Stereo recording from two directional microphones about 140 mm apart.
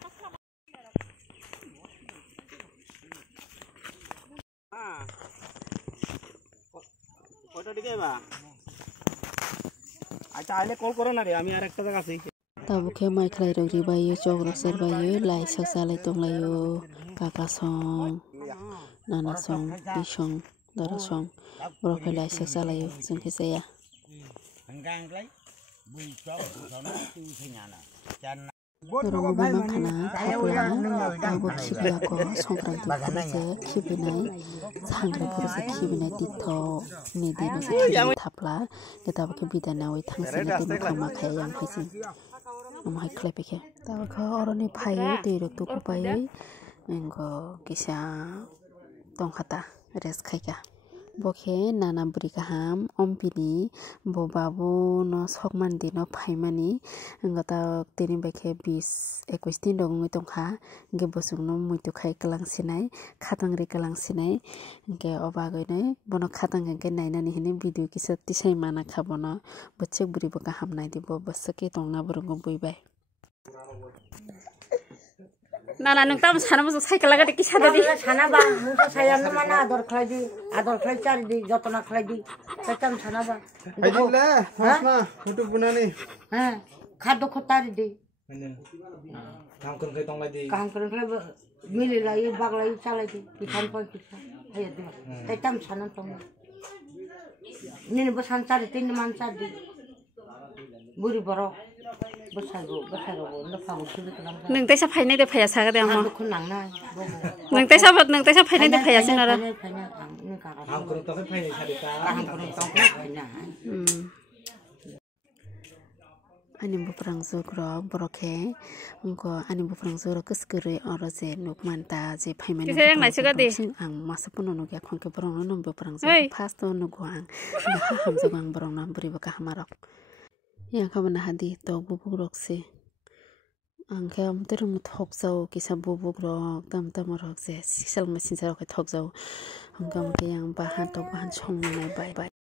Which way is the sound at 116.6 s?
15° left (ahead or behind).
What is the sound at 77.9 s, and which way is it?
Music, 10° right (ahead or behind).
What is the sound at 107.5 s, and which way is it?
A woman's voice, 5° right (ahead or behind).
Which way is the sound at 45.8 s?
15° left (ahead or behind).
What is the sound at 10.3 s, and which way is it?
Speech, 25° left (ahead or behind).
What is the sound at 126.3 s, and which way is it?
A woman's voice, 20° left (ahead or behind).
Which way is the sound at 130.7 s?
35° left (ahead or behind).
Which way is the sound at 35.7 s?
25° left (ahead or behind).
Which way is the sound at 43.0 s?
30° left (ahead or behind).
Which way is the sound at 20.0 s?
35° left (ahead or behind).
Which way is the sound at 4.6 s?
15° left (ahead or behind).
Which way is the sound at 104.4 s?
15° right (ahead or behind).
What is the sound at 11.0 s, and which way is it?
Speech, 45° left (ahead or behind).